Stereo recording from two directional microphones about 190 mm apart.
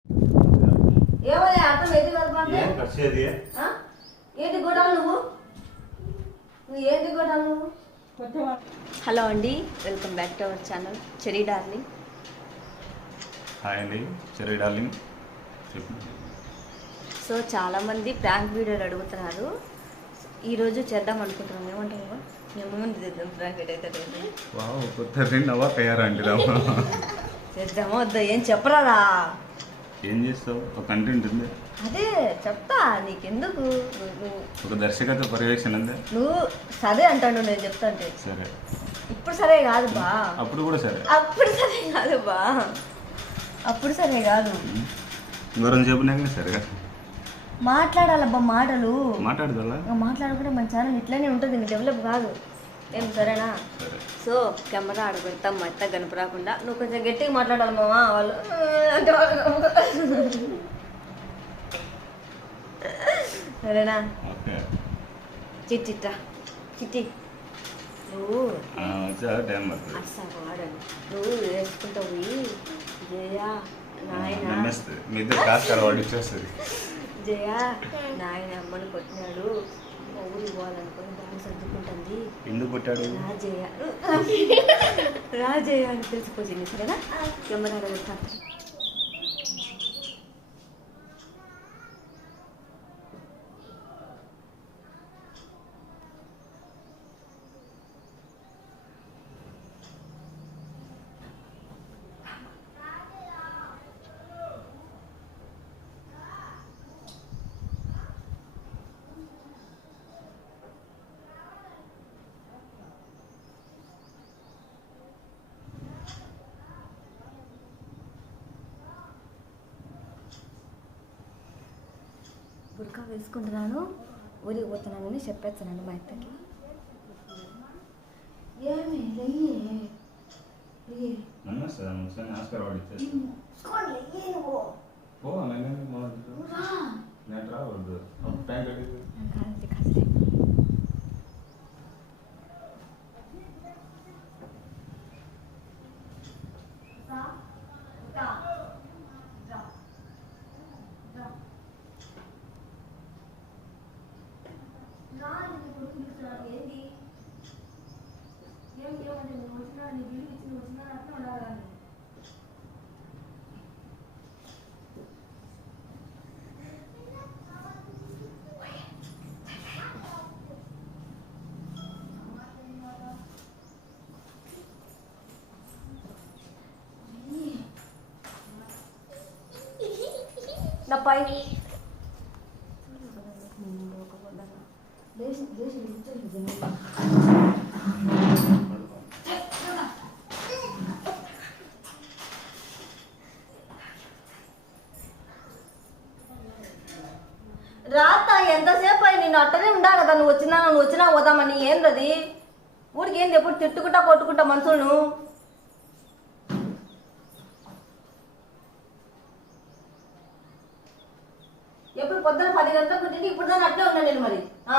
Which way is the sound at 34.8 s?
25° right (ahead or behind).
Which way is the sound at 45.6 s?
20° right (ahead or behind).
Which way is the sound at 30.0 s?
20° right (ahead or behind).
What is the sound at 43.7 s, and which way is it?
A woman's voice, 15° left (ahead or behind).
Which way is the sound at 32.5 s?
5° left (ahead or behind).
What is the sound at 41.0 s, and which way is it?
A woman's voice, centre (ahead or behind).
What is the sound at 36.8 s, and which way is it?
A woman's voice, centre (ahead or behind).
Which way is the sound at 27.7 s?
5° left (ahead or behind).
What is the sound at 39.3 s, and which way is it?
A woman's voice, centre (ahead or behind).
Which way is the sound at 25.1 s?
15° right (ahead or behind).